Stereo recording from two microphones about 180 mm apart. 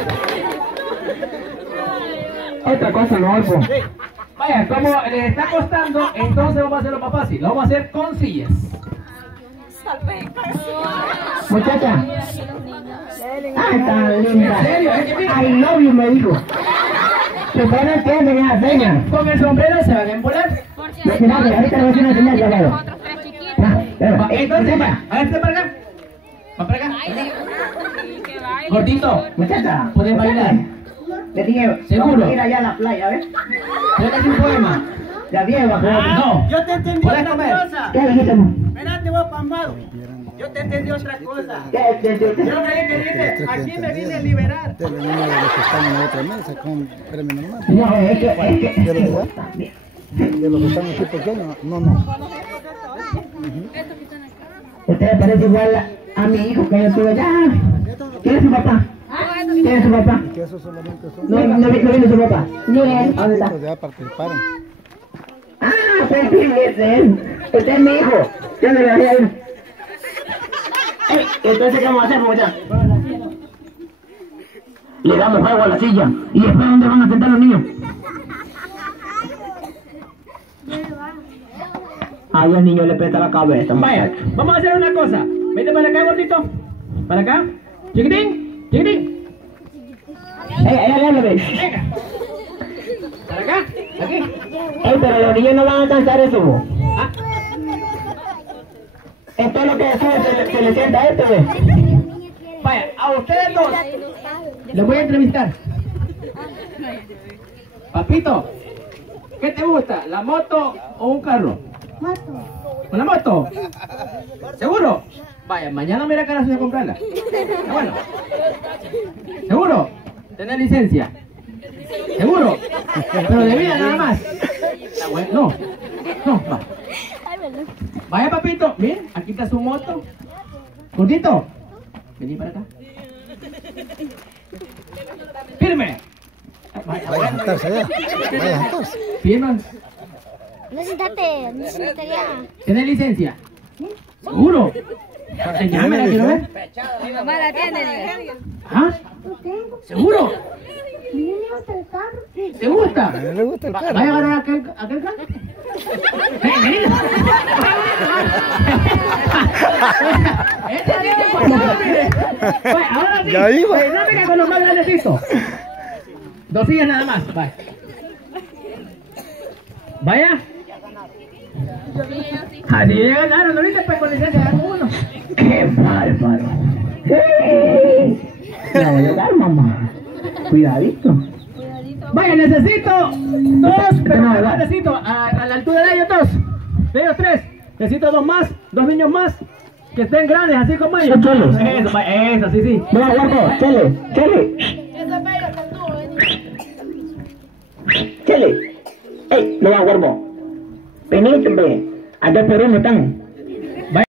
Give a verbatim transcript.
Otra cosa, Rodolfo. Vaya, como le está costando, entonces vamos a hacerlo más fácil. Lo vamos a hacer con sillas. Muchacha. Ay, tan linda. ¿En serio? Es que I love you, me dijo. Que no entienden esa seña. Con el sombrero se van a embolar. No, ahorita le voy a hacer una señal, ya claro. Entonces, va, a ver, para acá. Va para acá. Gordito, muchacha, ¿puedes bailar? Le dije, seguro. Vamos a ir allá a la playa, ¿ves? ¿Puedes decir un poema? La vieja, ah, no. Yo te entendí otra cosa. ¿Qué dijiste? Espérate, vos, pambado. Yo te entendí otra cosa. ¿Qué? Yo creí que dice, aquí me vine a liberar. De los niños de los que están en otra mesa con premio normal. No, es que, es que. De los de los que están aquí pequeños, no, no. Usted parece igual a mi hijo que yo tuve allá. ¿Quién es su papá? ¿Quién es su papá? No, no, no viene su papá. Miren, ¿dónde está? Ya participaron. Ah, pues sí, ese es. Usted es mi hijo. Yo le voy a ir. Entonces, ¿qué vamos a hacer, muchachos? Le damos juego a la silla. ¿Y después dónde van a sentar los niños? Ay, al niño le peta la cabeza. Vaya, vamos a hacer una cosa. Vete para acá, gordito. Para acá. Chiquitín, chiquitín. Eh, eh, eh, venga. Para acá, aquí. Ey, pero los niños no van a alcanzar eso. ¿Ah? Esto es lo que sube, se, se le sienta a este, ¿ves? Vaya, a ustedes dos les voy a entrevistar. Papito, ¿qué te gusta? ¿La moto o un carro? Moto. ¿Una moto? ¿Seguro? Vaya, mañana me irá a cara a comprarla. Ah, bueno. ¿Seguro? ¿Tener licencia? ¿Seguro? Pero de vida nada más. Ah, bueno, no. No, va. Vaya, papito, miren, aquí está su moto. Gordito, vení para acá. Firme. Vaya, vaya a sentarse allá. Vaya a sentarse. Firme. No sentate, no sentate ya. ¿Tienes licencia? ¿Seguro? Enséñame, ¿la quiero ver? Mi mamá la tiene. ¿Ah? ¿Seguro? ¿Te gusta? A mí me gusta el carro. ¿Vaya a agarrar aquel, aquel carro? ¡Vení! Este tiene cuatro, mire. Ahora sí, pues no mira con los más grandecitos. Dos sillas nada más, vaya. Vaya. Así ya ganaron, ahorita pues con licencia ganan uno. ¡Qué bárbaro! La voy a dar, mamá. Cuidadito. Vaya, necesito dos, pero no, necesito a, a la altura de ellos dos, de ellos tres. Necesito dos más, dos niños más, que estén grandes, así como ellos. Eso, eso, eso, sí, sí. No, guapo, chele, chele. Eso es bello con tú, ven. Chele. Ey, no va, guapo. Venite, hombre. A dos por uno están.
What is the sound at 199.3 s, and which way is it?
Speech, 40° right (ahead or behind).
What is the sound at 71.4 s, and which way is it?
A man's voice, 35° right (ahead or behind).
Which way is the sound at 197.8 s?
40° right (ahead or behind).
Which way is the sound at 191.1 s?
35° right (ahead or behind).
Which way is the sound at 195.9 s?
40° right (ahead or behind).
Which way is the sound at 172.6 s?
20° right (ahead or behind).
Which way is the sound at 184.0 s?
25° right (ahead or behind).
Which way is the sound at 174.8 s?
35° right (ahead or behind).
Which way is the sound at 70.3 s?
45° right (ahead or behind).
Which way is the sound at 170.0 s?
35° right (ahead or behind).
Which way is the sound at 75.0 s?
30° right (ahead or behind).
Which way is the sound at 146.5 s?
45° right (ahead or behind).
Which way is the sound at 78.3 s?
60° left (ahead or behind).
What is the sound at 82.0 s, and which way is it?
A man's voice, 35° right (ahead or behind).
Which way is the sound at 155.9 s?
45° left (ahead or behind).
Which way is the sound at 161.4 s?
5° left (ahead or behind).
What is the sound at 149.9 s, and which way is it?
Speech, 35° left (ahead or behind).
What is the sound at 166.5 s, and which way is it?
Speech, 25° right (ahead or behind).